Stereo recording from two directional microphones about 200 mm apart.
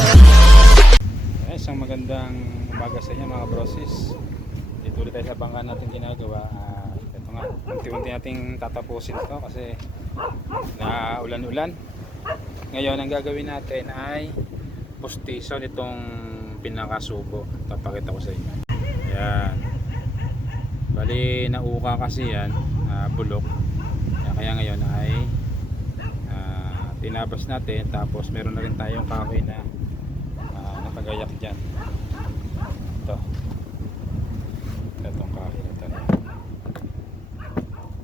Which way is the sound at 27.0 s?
10° left (ahead or behind).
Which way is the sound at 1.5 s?
Centre (ahead or behind).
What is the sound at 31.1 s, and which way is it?
Speech, centre (ahead or behind).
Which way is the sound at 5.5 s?
30° left (ahead or behind).